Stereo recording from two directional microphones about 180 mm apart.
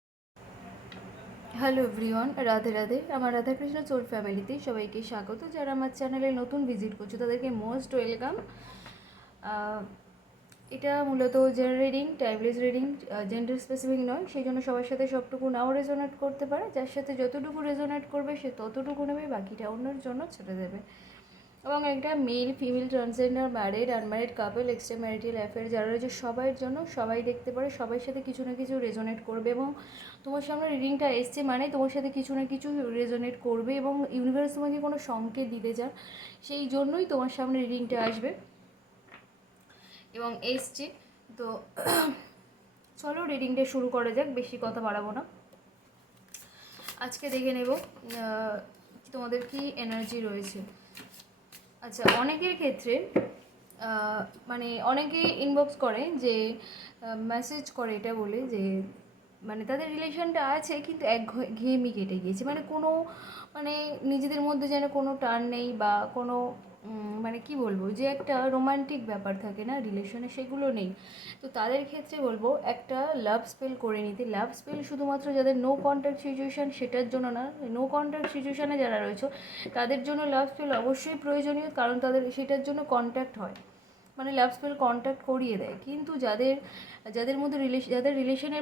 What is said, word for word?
Hello everyone, Radhe Radhe. আমার Radhakrishna soul ফ্যামিলিতে সবাইকে স্বাগত। যারা আমার চ্যানেলে নতুন ভিজিট করছো তাদেরকে মোস্ট ওয়েলকাম। এটা মূলত general reading, timeless reading, gender specific নয়, সেই জন্য সবার সাথে সবটুকু নাও রেজোনেট করতে পারে। যার সাথে যতটুকু রেজোনেট করবে সে ততটুকু নেবে, বাকিটা অন্যের জন্য ছেড়ে দেবে। এবং একটা mail, female, transgender, married, unmarried, কাপল, এক্সট্রা ম্যারিটাল অ্যাফেয়ার যারা রয়েছে সবার জন্য, সবাই দেখতে পারে, সবার সাথে কিছু না কিছু রেজোনেট করবে। এবং তোমার সামনে রিডিংটা এসছে মানে তোমার সাথে কিছু না কিছু রেজোনেট করবে এবং ইউনিভার্স তোমাকে কোনো সংকেত দিতে চান, সেই জন্যই তোমার সামনে রিডিংটা আসবে এবং এসছে। তো চলো রিডিংটা শুরু করা যাক, বেশি কথা বাড়াবো না। আজকে দেখে নেব তোমাদের কি এনার্জি রয়েছে। আচ্ছা, অনেকের ক্ষেত্রে মানে অনেকেই ইনবক্স করে, যে মেসেজ করে এটা বলে যে মানে তাদের রিলেশনটা আছে কিন্তু এক ঘেয়েমি কেটে গিয়েছে, মানে কোনো মানে নিজেদের মধ্যে যেন কোনো টান নেই বা কোনো মানে কি বলবো, যে একটা রোমান্টিক ব্যাপার থাকে না রিলেশনে, সেগুলো নেই। তো তাদের ক্ষেত্রে বলবো একটা লাভ স্পেল করে নিতে। লাভ স্পেল শুধুমাত্র যাদের নো কন্ট্যাক্ট সিচুয়েশান সেটার জন্য না, নো কন্ট্যাক্ট সিচুয়েশানে যারা রয়েছে তাদের জন্য লাভ স্পেল অবশ্যই প্রয়োজনীয়, কারণ তাদের সেটার জন্য কন্ট্যাক্ট হয়, মানে লাভ স্পেল কন্ট্যাক্ট করিয়ে দেয়। কিন্তু যাদের যাদের মধ্যে রিলেশন যাদের রিলেশনের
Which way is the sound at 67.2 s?
10° right (ahead or behind).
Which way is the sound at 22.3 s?
15° right (ahead or behind).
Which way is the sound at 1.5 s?
15° right (ahead or behind).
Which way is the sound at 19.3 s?
15° right (ahead or behind).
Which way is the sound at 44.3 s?
10° right (ahead or behind).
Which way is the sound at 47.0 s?
10° right (ahead or behind).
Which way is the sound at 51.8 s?
15° right (ahead or behind).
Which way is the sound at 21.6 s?
15° right (ahead or behind).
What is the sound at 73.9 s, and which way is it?
A woman's voice, 10° right (ahead or behind).